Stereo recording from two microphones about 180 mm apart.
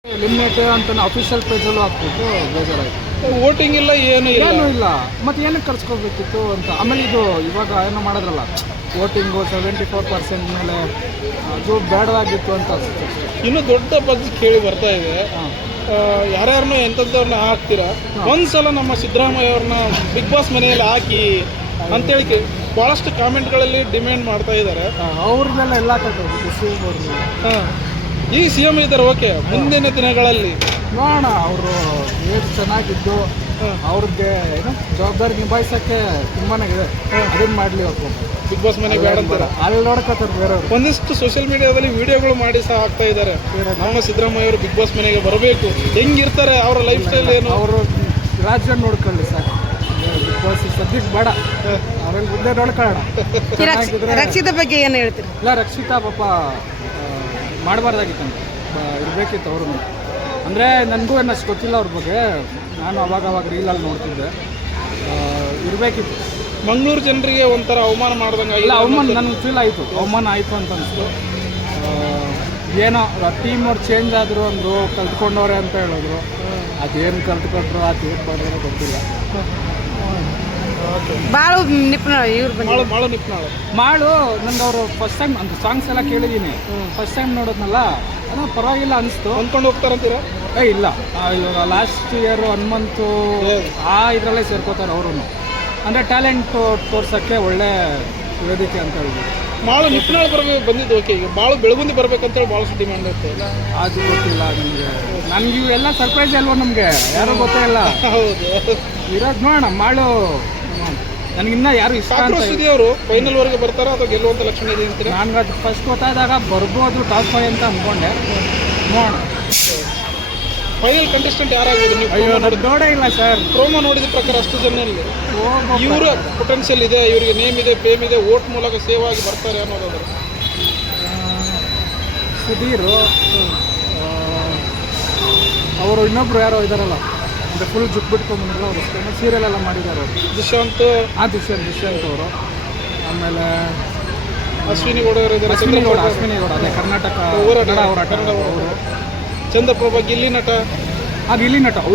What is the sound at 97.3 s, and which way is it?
Speech, 30° right (ahead or behind).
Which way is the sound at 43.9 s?
45° right (ahead or behind).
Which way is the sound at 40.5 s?
45° right (ahead or behind).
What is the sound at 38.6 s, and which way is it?
Speech, 40° right (ahead or behind).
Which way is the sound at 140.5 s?
45° right (ahead or behind).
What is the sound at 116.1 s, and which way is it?
Speech, 30° right (ahead or behind).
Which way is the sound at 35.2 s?
30° right (ahead or behind).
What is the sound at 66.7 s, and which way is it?
Speech, 45° right (ahead or behind).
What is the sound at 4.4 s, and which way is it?
Speech, 30° right (ahead or behind).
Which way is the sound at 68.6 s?
30° right (ahead or behind).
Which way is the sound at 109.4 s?
40° right (ahead or behind).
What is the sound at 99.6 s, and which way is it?
Speech, 40° right (ahead or behind).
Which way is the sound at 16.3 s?
40° right (ahead or behind).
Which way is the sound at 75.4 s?
35° right (ahead or behind).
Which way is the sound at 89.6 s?
45° right (ahead or behind).